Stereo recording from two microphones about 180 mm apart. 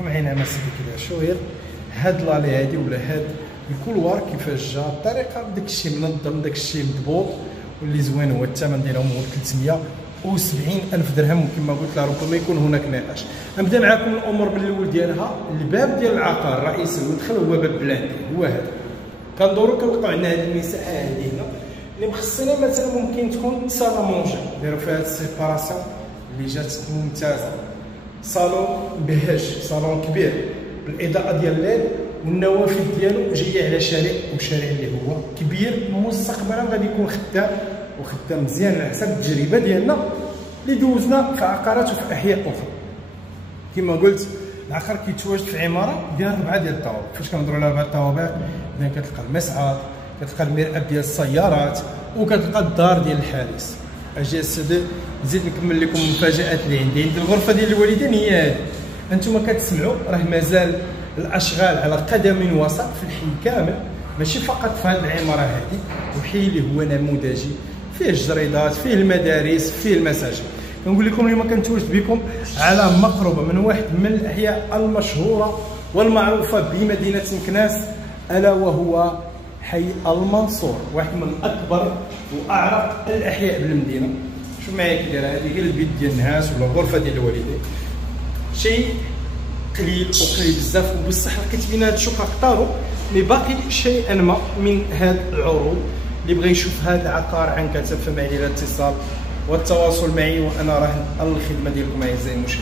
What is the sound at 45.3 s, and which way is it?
A man's voice, 10° left (ahead or behind).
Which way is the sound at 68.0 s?
5° left (ahead or behind).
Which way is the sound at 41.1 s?
10° left (ahead or behind).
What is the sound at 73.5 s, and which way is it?
A man's voice, 5° left (ahead or behind).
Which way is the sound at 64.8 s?
5° left (ahead or behind).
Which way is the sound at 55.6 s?
5° left (ahead or behind).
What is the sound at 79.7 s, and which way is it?
A man's voice, 15° left (ahead or behind).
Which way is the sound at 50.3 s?
Centre (ahead or behind).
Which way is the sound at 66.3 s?
5° left (ahead or behind).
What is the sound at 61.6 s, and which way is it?
A man's voice, centre (ahead or behind).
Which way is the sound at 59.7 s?
5° left (ahead or behind).